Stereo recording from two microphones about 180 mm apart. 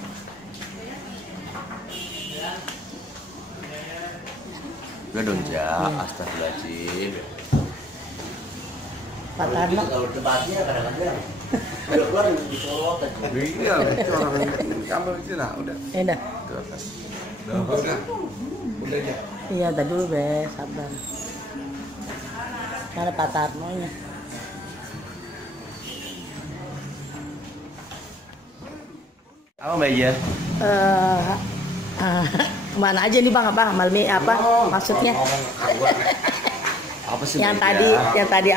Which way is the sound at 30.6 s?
15° left (ahead or behind).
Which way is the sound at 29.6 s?
10° right (ahead or behind).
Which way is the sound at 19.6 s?
10° right (ahead or behind).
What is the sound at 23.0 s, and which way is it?
A woman's voice, 25° right (ahead or behind).